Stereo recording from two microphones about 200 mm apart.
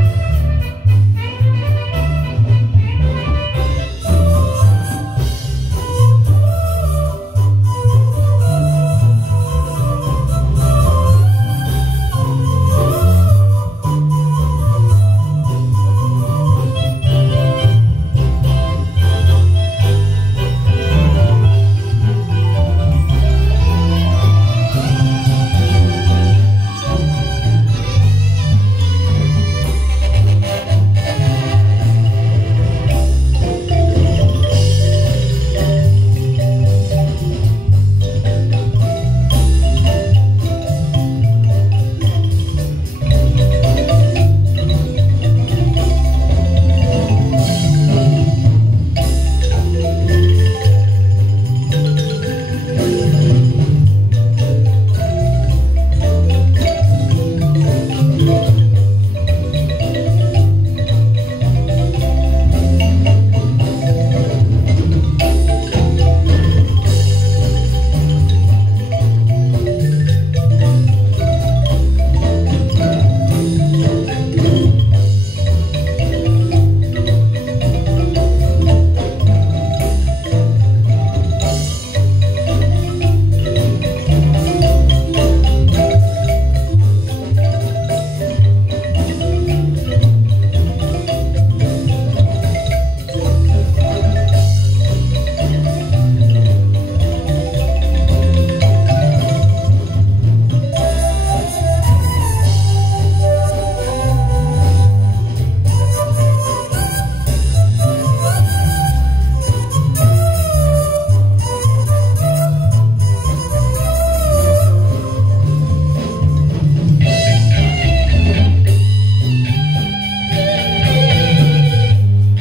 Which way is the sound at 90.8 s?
50° right (ahead or behind).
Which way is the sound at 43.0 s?
45° right (ahead or behind).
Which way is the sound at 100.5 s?
50° right (ahead or behind).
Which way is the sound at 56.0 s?
50° right (ahead or behind).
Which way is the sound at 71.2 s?
50° right (ahead or behind).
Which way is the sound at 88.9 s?
50° right (ahead or behind).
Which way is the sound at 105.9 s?
50° right (ahead or behind).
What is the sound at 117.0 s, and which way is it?
Music, 50° right (ahead or behind).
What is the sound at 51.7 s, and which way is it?
Music, 50° right (ahead or behind).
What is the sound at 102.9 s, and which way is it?
Music, 50° right (ahead or behind).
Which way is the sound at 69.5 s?
50° right (ahead or behind).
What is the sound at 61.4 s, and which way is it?
Music, 50° right (ahead or behind).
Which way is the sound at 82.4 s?
50° right (ahead or behind).